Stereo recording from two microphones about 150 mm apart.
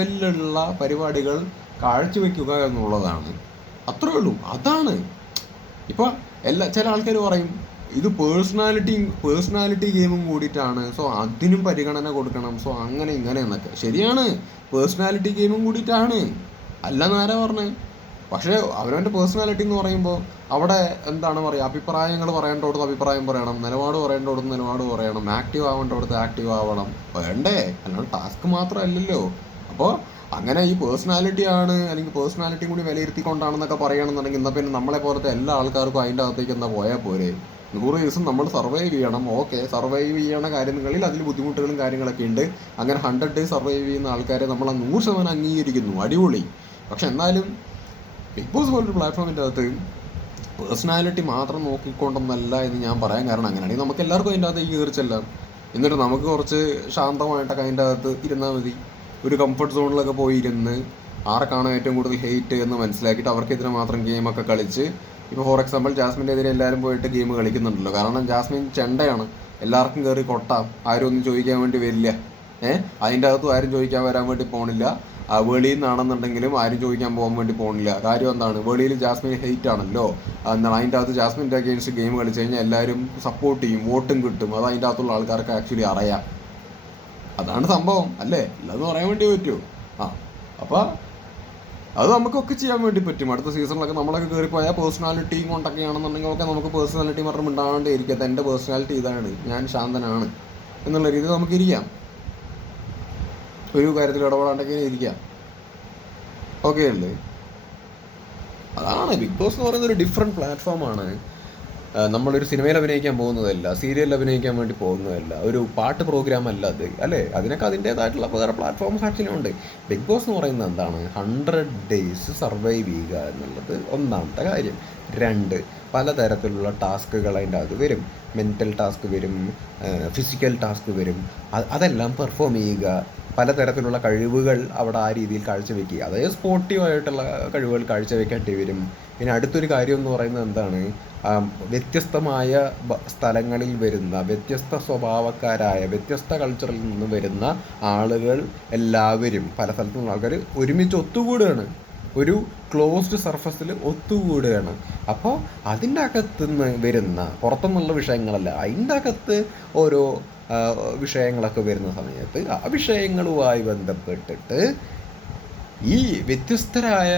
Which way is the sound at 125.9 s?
Centre (ahead or behind).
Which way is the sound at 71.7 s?
15° right (ahead or behind).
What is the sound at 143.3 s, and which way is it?
Speech, 10° right (ahead or behind).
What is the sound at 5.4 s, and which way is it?
Clicking, 15° right (ahead or behind).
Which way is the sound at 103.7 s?
25° right (ahead or behind).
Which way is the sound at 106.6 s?
20° right (ahead or behind).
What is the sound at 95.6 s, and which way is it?
A man's voice, 15° right (ahead or behind).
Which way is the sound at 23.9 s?
15° right (ahead or behind).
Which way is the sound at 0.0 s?
20° right (ahead or behind).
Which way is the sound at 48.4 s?
25° right (ahead or behind).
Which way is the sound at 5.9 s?
20° right (ahead or behind).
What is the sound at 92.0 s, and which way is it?
Speech, 20° right (ahead or behind).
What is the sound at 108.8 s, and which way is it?
A man's voice, 20° right (ahead or behind).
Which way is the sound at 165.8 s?
5° right (ahead or behind).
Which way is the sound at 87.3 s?
20° right (ahead or behind).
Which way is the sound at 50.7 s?
20° right (ahead or behind).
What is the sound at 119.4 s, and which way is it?
Speech, 10° right (ahead or behind).